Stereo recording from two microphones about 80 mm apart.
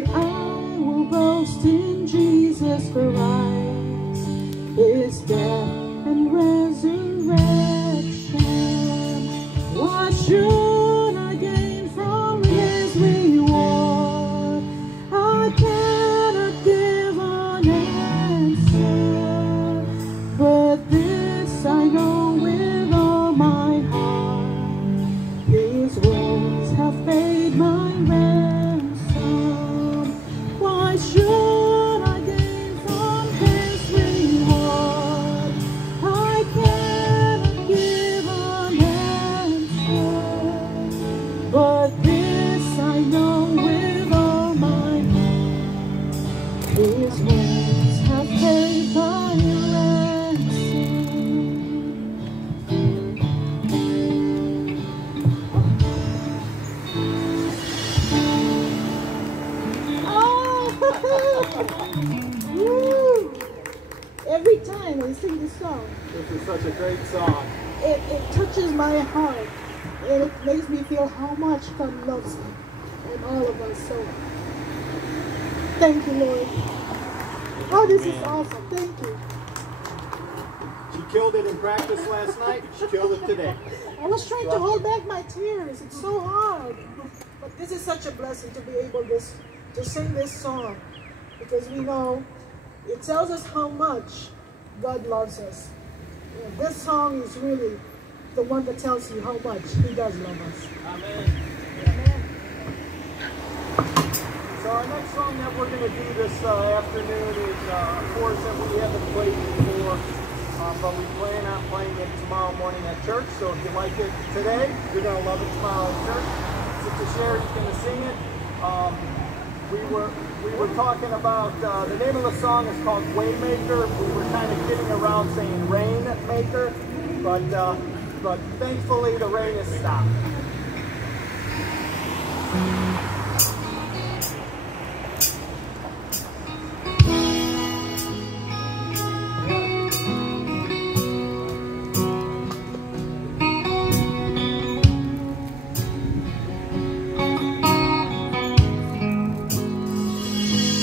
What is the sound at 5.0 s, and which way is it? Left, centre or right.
Music, right.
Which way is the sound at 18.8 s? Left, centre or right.
Right.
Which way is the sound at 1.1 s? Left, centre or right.
Right.